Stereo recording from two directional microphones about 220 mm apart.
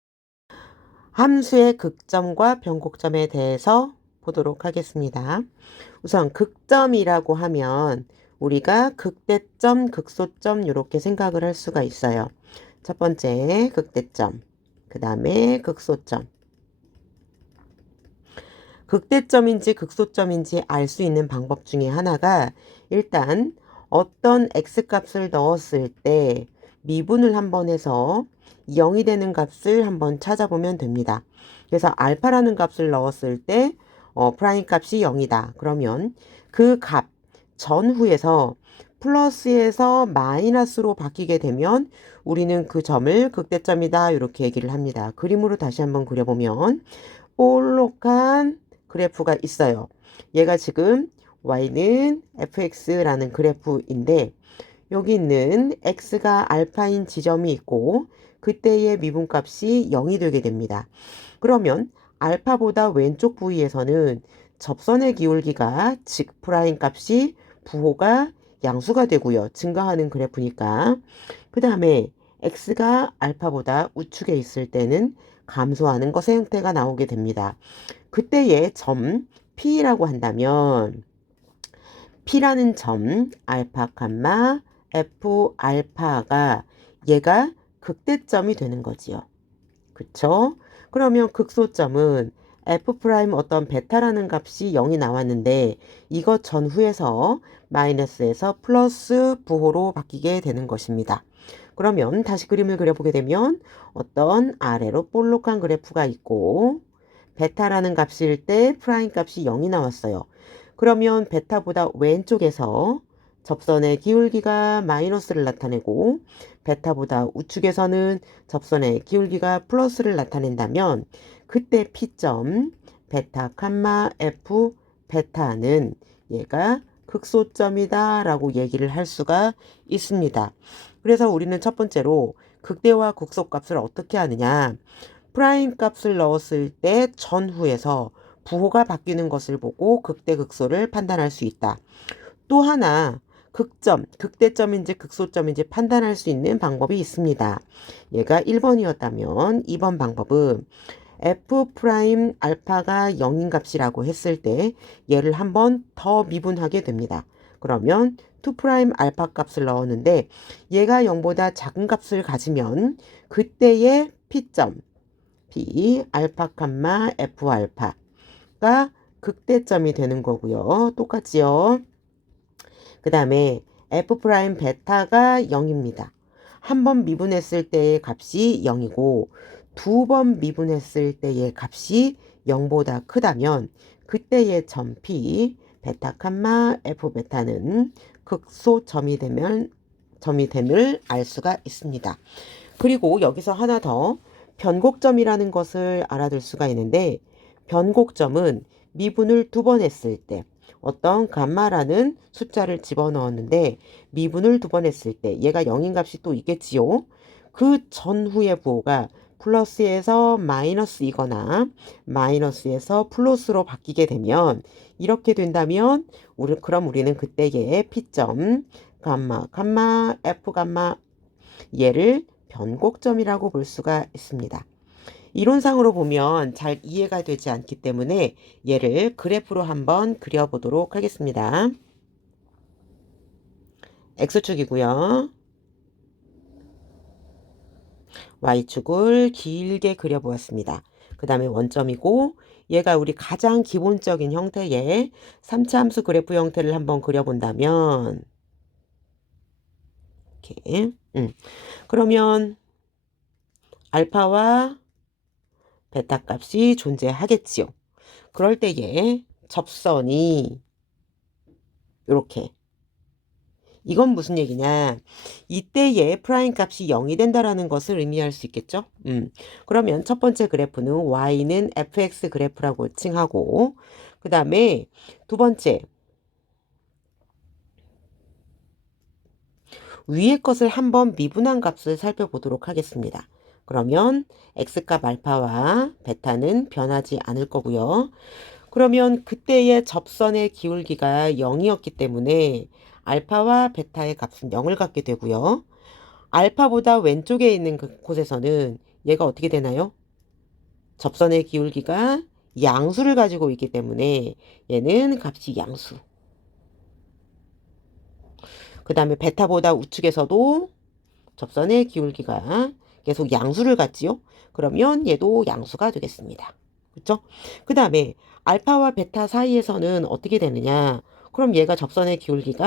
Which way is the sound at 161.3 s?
15° left (ahead or behind).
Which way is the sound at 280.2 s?
25° left (ahead or behind).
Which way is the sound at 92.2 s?
15° left (ahead or behind).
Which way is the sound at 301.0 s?
25° left (ahead or behind).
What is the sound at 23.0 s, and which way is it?
Speech, 15° left (ahead or behind).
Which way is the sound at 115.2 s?
15° left (ahead or behind).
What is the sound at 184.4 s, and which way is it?
Speech, 15° left (ahead or behind).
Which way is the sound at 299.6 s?
25° left (ahead or behind).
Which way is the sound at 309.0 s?
25° left (ahead or behind).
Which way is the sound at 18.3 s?
15° left (ahead or behind).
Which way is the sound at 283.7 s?
25° left (ahead or behind).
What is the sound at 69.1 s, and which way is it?
Speech, 15° left (ahead or behind).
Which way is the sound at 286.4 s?
25° left (ahead or behind).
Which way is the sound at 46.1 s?
15° left (ahead or behind).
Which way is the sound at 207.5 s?
15° left (ahead or behind).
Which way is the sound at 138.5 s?
15° left (ahead or behind).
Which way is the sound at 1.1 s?
15° left (ahead or behind).